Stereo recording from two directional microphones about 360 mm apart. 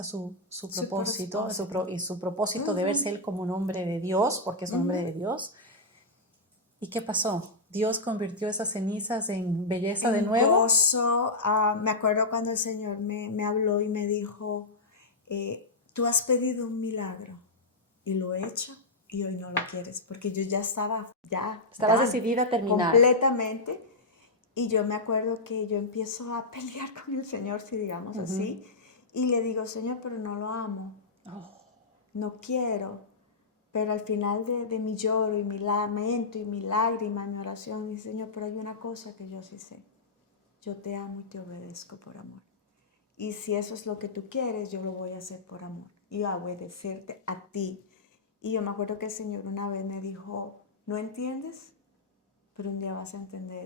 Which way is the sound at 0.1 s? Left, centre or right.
Centre.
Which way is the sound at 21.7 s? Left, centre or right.
Centre.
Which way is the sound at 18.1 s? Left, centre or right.
Left.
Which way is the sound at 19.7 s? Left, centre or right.
Left.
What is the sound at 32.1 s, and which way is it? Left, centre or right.
A woman's voice, left.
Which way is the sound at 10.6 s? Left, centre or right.
Left.